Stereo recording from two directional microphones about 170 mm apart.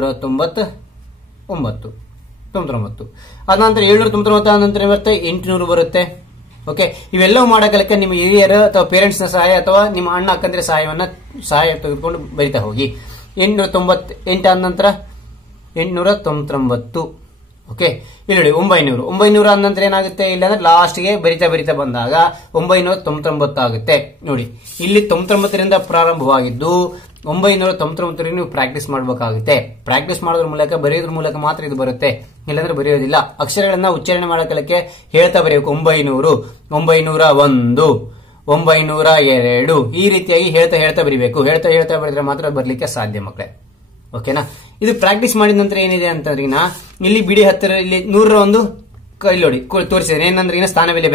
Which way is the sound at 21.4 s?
5° left (ahead or behind).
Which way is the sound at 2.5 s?
25° left (ahead or behind).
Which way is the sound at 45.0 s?
40° left (ahead or behind).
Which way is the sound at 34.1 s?
30° left (ahead or behind).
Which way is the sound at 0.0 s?
30° left (ahead or behind).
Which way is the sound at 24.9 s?
40° left (ahead or behind).